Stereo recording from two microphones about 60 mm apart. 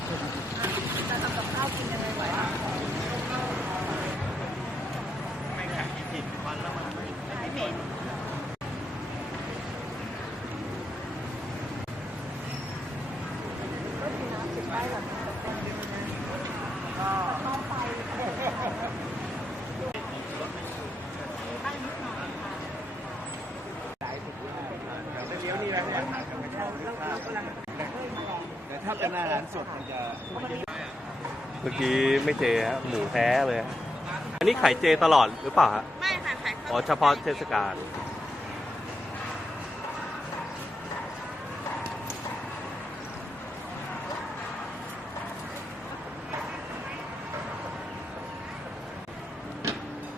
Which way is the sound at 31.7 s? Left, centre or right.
Centre.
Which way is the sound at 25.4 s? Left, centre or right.
Right.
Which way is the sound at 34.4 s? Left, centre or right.
Centre.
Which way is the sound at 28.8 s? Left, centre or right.
Right.